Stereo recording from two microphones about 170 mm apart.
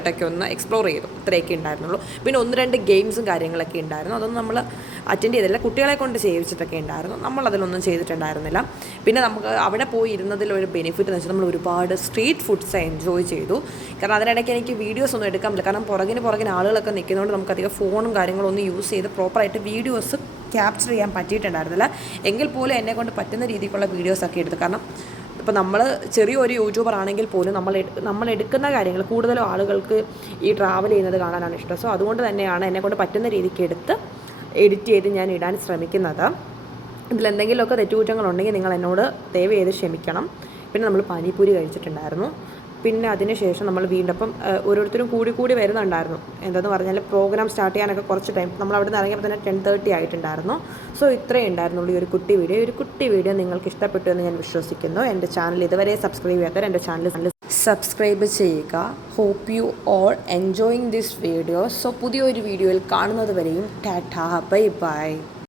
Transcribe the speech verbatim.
ഒക്കെ ഒന്ന് എക്സ്പ്ലോർ ചെയ്തു. അത്രയൊക്കെ ഉണ്ടായിരുന്നുള്ളൂ. പിന്നെ ഒന്ന് രണ്ട് ഗെയിംസും കാര്യങ്ങളൊക്കെ ഉണ്ടായിരുന്നു. അതൊന്നും നമ്മൾ അറ്റൻഡ് ചെയ്തില്ല. കുട്ടികളെ കൊണ്ട് ചെയ്യിച്ചിട്ടൊക്കെ ഉണ്ടായിരുന്നു. നമ്മളതിലൊന്നും ചെയ്തിട്ടുണ്ടായിരുന്നില്ല. പിന്നെ നമുക്ക് അവിടെ പോയി ഇരുന്നതിൽ ഒരു ബെനിഫിറ്റ് എന്ന് വെച്ചാൽ നമ്മൾ ഒരുപാട് സ്ട്രീറ്റ് ഫുഡ്സ് എൻജോയ് ചെയ്തു. കാരണം അതിനിടയ്ക്ക് എനിക്ക് വീഡിയോസ് ഒന്നും എടുക്കാൻ പറ്റില്ല. കാരണം പുറകിന് പുറകിന് ആളുകളൊക്കെ നിൽക്കുന്നതുകൊണ്ട് നമുക്കധികം ഫോണും കാര്യങ്ങളൊന്നും യൂസ് ചെയ്ത് പ്രോപ്പറായിട്ട് വീഡിയോസ് ക്യാപ്ചർ ചെയ്യാൻ പറ്റിയിട്ടുണ്ടായിരുന്നില്ല. എങ്കിൽ പോലും എന്നെക്കൊണ്ട് പറ്റുന്ന രീതിക്കുള്ള വീഡിയോസൊക്കെ എടുത്തു. കാരണം ഇപ്പോൾ നമ്മൾ ചെറിയൊരു യൂട്യൂബർ ആണെങ്കിൽ പോലും നമ്മൾ നമ്മൾ എടുക്കുന്ന കാര്യങ്ങൾ കൂടുതലും ആളുകൾക്ക് ഈ ട്രാവൽ ചെയ്യുന്നത് കാണാനാണ് ഇഷ്ടം. സോ അതുകൊണ്ട് തന്നെയാണ് എന്നെക്കൊണ്ട് പറ്റുന്ന രീതിക്ക് എടുത്ത് എഡിറ്റ് ചെയ്ത് ഞാൻ ഇടാൻ ശ്രമിക്കുന്നത്. ഇതിലെന്തെങ്കിലുമൊക്കെ തെറ്റുകുറ്റങ്ങളുണ്ടെങ്കിൽ നിങ്ങൾ എന്നോട് ദയവ് ചെയ്ത് ക്ഷമിക്കണം. പിന്നെ നമ്മൾ പാനിപ്പൂരി കഴിച്ചിട്ടുണ്ടായിരുന്നു. പിന്നെ അതിന് ശേഷം നമ്മൾ വീണ്ടും അപ്പം ഓരോരുത്തരും കൂടി കൂടി വരുന്നുണ്ടായിരുന്നു. എന്താണെന്ന് പറഞ്ഞാൽ പ്രോഗ്രാം സ്റ്റാർട്ട് ചെയ്യാനൊക്കെ കുറച്ച് ടൈം നമ്മൾ അവിടെ നിന്ന് ഇറങ്ങിയപ്പോൾ തന്നെ ടെൻ തേർട്ടി ആയിട്ടുണ്ടായിരുന്നു. സോ ഇത്രയേ ഉണ്ടായിരുന്നുള്ളൂ ഈ ഒരു കുട്ടി വീഡിയോ. ഒരു കുട്ടി വീഡിയോ നിങ്ങൾക്ക് ഇഷ്ടപ്പെട്ടു എന്ന് ഞാൻ വിശ്വസിക്കുന്നു. എൻ്റെ ചാനൽ ഇതുവരെ സബ്സ്ക്രൈബ് ചെയ്യാത്തവർ എൻ്റെ ചാനൽ സബ്സ്ക്രൈബ് ചെയ്യുക. Hope you all enjoying this video. So പുതിയൊരു വീഡിയോയിൽ കാണുന്നത് വരെയും ടാറ്റാ ബൈ ബൈ.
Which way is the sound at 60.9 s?
Centre (ahead or behind).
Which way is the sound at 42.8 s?
10° right (ahead or behind).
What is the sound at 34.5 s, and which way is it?
A woman's voice, 15° right (ahead or behind).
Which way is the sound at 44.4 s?
10° right (ahead or behind).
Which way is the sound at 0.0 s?
5° right (ahead or behind).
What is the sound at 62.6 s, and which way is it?
A woman's voice, 10° left (ahead or behind).